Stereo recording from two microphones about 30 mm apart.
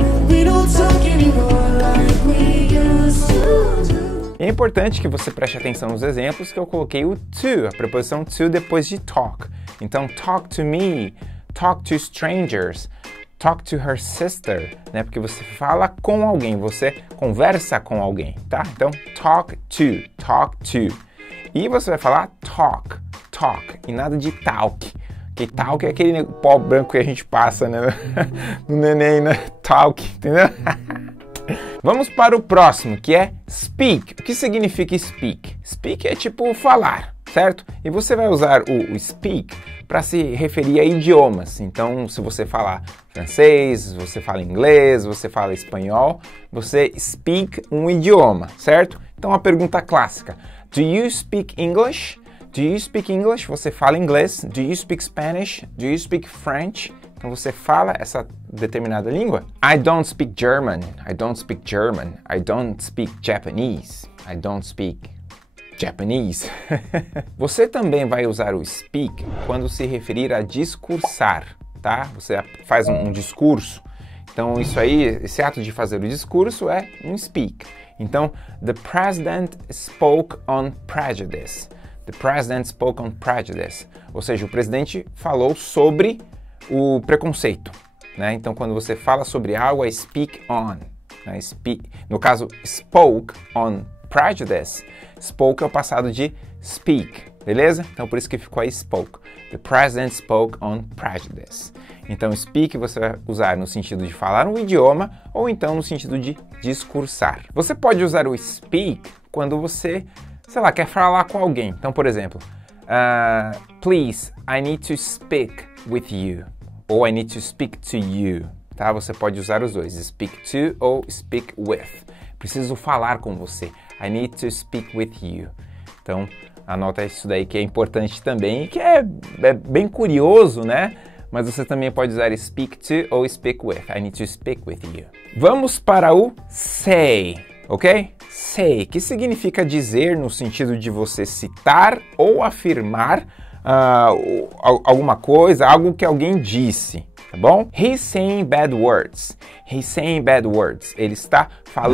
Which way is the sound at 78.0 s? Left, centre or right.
Right.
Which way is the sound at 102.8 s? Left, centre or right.
Right.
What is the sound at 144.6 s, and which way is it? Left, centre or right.
Speech, right.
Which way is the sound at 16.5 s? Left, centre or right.
Right.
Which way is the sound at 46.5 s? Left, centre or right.
Right.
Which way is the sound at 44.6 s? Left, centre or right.
Right.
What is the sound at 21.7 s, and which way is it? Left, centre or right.
Speech, right.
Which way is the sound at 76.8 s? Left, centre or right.
Centre.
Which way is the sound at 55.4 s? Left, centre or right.
Right.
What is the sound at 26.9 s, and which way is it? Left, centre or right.
Speech, right.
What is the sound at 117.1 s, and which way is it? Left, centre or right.
Speech, right.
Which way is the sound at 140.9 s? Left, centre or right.
Right.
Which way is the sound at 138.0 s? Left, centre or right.
Right.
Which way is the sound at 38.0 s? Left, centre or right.
Right.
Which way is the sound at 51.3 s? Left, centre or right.
Right.